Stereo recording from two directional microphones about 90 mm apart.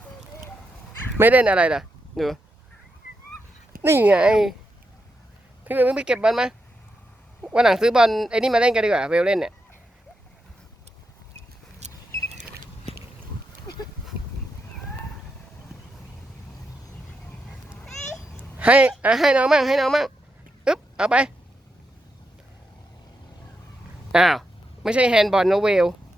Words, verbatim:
ไม่เล่นอะไรล่ะดูนี่ไงพี่เวลไปเก็บบอลมาวันหลังซื้อบอลไอ้นี่มาเล่นกันดีกว่าเวลเล่นเนี่ยให้ให้น้องมั่งให้น้องมั่งอึ๊บเอาไปอ้าวไม่ใช่แฮนด์บอลนะเวล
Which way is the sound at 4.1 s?
10° right (ahead or behind).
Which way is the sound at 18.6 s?
15° right (ahead or behind).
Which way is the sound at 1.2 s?
15° right (ahead or behind).